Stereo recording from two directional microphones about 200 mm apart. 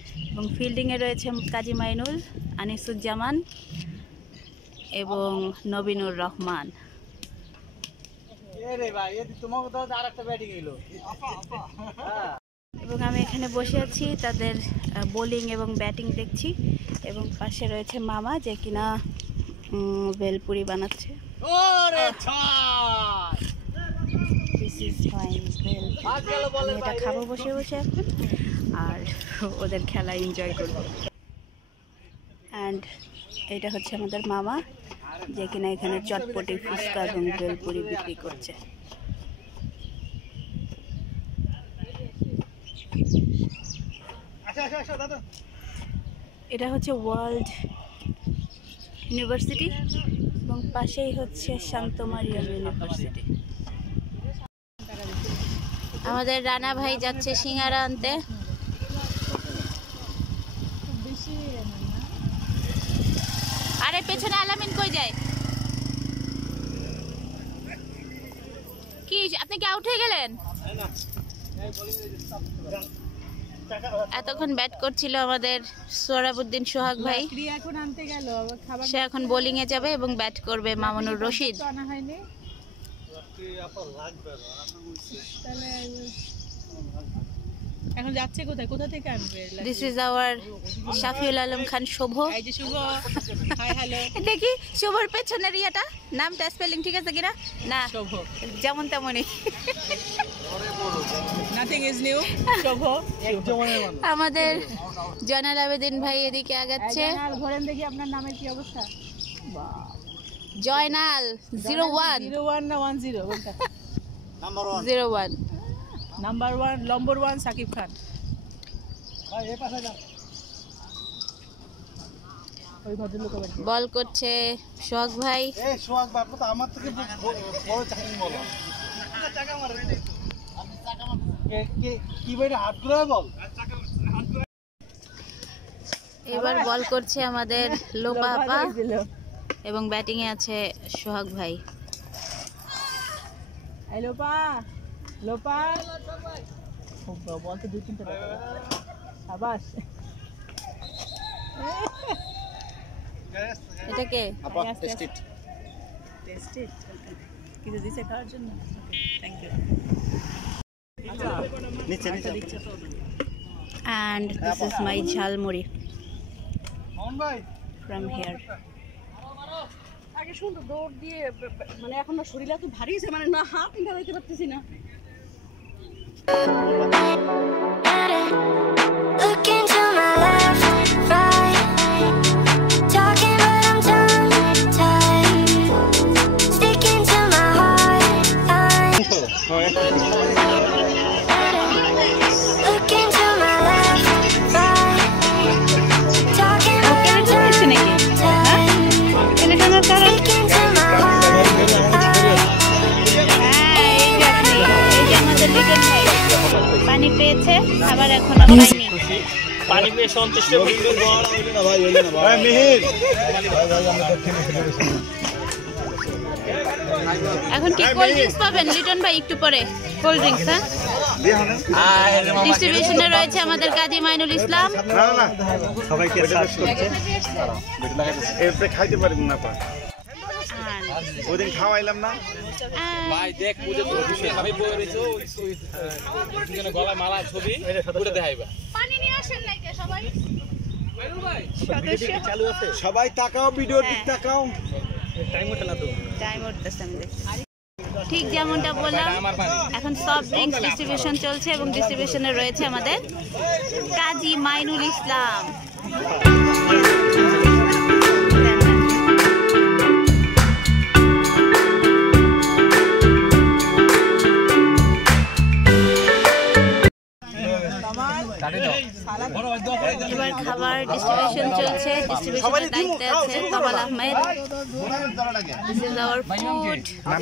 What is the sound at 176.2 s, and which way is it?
Music, centre (ahead or behind).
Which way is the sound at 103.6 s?
15° right (ahead or behind).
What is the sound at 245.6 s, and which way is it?
Speech, centre (ahead or behind).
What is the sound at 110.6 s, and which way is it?
A woman's voice, 15° right (ahead or behind).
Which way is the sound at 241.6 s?
35° right (ahead or behind).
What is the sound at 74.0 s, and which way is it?
Speech, 5° right (ahead or behind).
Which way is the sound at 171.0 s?
20° right (ahead or behind).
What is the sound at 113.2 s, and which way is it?
A woman's voice, 10° right (ahead or behind).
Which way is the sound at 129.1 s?
55° right (ahead or behind).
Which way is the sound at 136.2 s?
15° right (ahead or behind).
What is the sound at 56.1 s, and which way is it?
Speech, centre (ahead or behind).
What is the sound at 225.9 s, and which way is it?
Speech, 35° right (ahead or behind).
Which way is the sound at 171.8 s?
15° left (ahead or behind).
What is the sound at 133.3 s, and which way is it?
Vehicle, 45° right (ahead or behind).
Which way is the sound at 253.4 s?
40° right (ahead or behind).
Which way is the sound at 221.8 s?
25° right (ahead or behind).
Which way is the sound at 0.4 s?
5° right (ahead or behind).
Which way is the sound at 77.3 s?
50° right (ahead or behind).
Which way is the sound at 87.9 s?
45° right (ahead or behind).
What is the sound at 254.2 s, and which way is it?
Speech, 5° right (ahead or behind).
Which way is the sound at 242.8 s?
35° left (ahead or behind).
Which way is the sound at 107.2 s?
40° right (ahead or behind).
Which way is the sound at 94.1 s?
5° right (ahead or behind).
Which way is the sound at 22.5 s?
65° left (ahead or behind).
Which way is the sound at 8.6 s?
25° left (ahead or behind).